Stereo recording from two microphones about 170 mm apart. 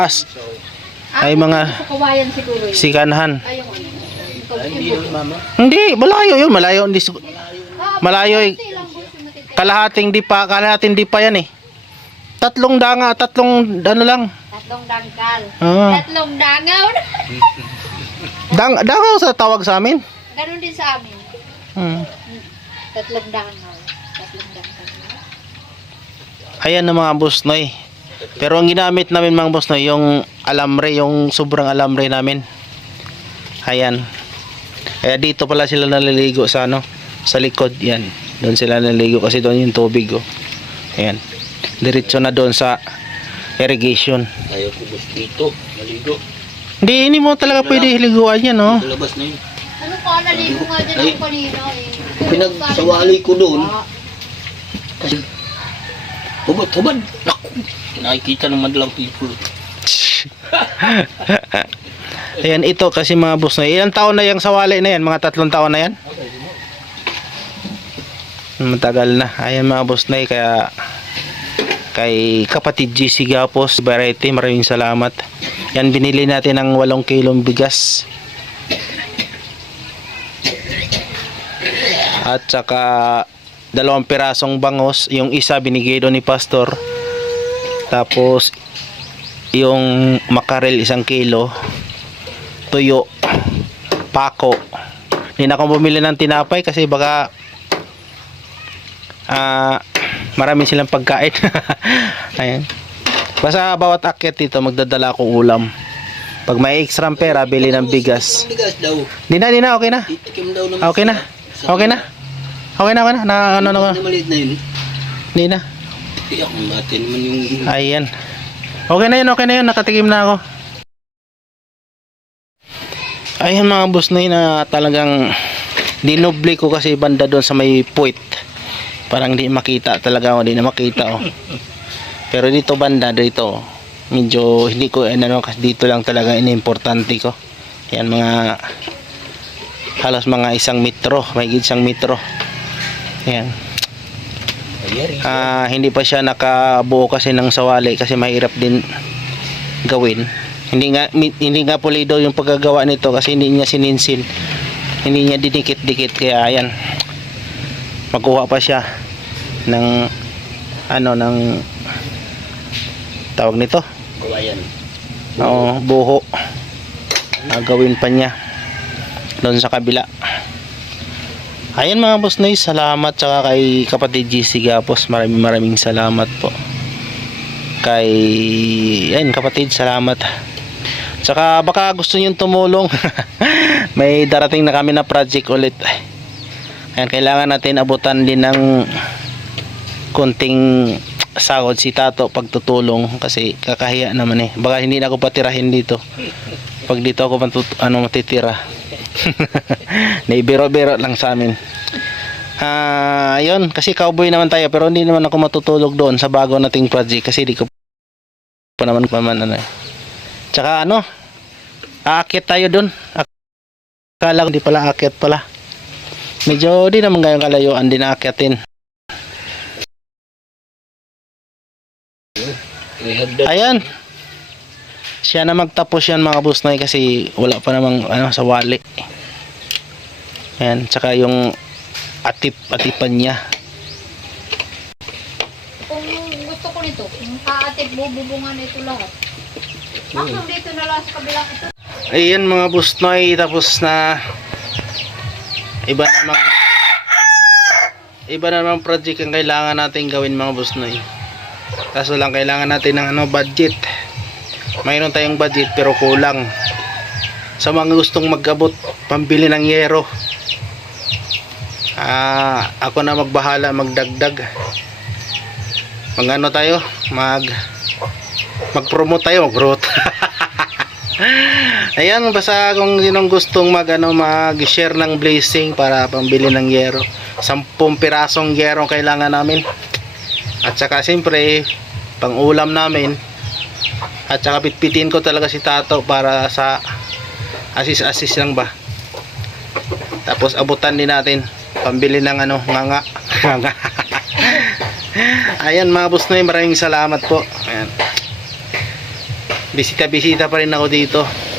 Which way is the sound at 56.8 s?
20° left (ahead or behind).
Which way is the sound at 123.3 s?
5° right (ahead or behind).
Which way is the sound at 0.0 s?
15° right (ahead or behind).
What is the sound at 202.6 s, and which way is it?
Speech, 5° left (ahead or behind).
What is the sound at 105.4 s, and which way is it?
Speech, 5° right (ahead or behind).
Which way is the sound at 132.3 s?
Centre (ahead or behind).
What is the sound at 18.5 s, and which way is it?
Speech, 20° right (ahead or behind).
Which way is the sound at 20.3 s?
50° right (ahead or behind).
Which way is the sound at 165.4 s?
15° right (ahead or behind).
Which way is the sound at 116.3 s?
65° right (ahead or behind).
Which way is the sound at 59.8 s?
Centre (ahead or behind).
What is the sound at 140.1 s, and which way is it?
Speech, 5° left (ahead or behind).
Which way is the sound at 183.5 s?
15° right (ahead or behind).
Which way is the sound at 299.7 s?
5° left (ahead or behind).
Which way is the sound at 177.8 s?
5° right (ahead or behind).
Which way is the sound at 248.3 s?
5° left (ahead or behind).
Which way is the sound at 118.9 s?
10° right (ahead or behind).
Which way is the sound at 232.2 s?
Centre (ahead or behind).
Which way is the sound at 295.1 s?
Centre (ahead or behind).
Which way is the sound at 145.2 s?
5° left (ahead or behind).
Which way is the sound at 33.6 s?
5° left (ahead or behind).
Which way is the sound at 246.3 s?
25° left (ahead or behind).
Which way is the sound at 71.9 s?
5° left (ahead or behind).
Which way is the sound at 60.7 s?
5° right (ahead or behind).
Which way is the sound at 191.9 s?
Centre (ahead or behind).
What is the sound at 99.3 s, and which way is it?
Speech, 5° left (ahead or behind).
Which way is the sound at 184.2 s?
5° right (ahead or behind).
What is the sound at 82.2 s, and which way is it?
Speech, 15° left (ahead or behind).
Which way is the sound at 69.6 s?
10° left (ahead or behind).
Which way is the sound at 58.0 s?
10° right (ahead or behind).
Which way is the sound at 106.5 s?
15° right (ahead or behind).